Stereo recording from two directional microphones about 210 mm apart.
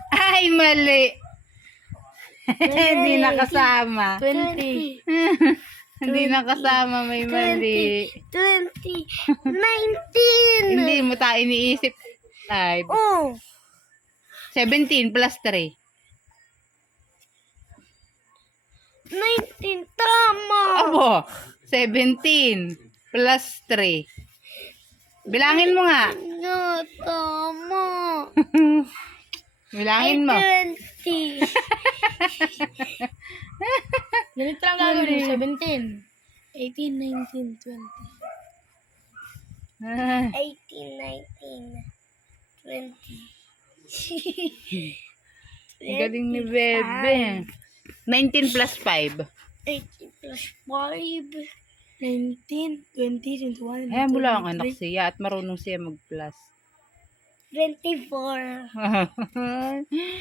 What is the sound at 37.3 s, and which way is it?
Speech, 35° right (ahead or behind).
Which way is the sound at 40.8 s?
10° left (ahead or behind).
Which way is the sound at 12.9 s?
10° left (ahead or behind).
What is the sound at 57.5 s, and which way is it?
Speech, 10° left (ahead or behind).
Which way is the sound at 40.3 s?
15° left (ahead or behind).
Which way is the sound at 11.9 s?
15° left (ahead or behind).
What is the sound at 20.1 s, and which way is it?
Baby cry, 10° left (ahead or behind).